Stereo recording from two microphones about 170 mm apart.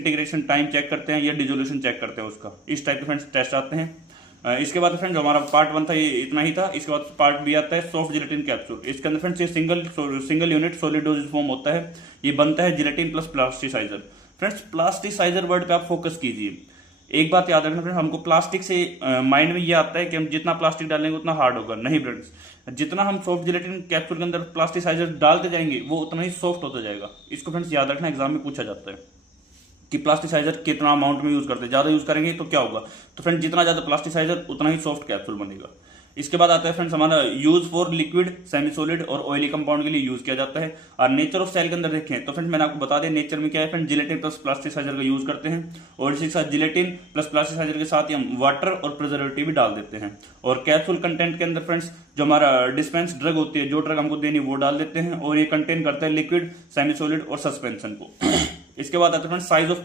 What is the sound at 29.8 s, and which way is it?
A man's voice, 25° right (ahead or behind).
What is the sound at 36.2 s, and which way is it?
A man's voice, 25° right (ahead or behind).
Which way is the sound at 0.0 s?
20° right (ahead or behind).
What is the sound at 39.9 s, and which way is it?
Speech, 20° right (ahead or behind).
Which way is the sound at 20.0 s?
10° right (ahead or behind).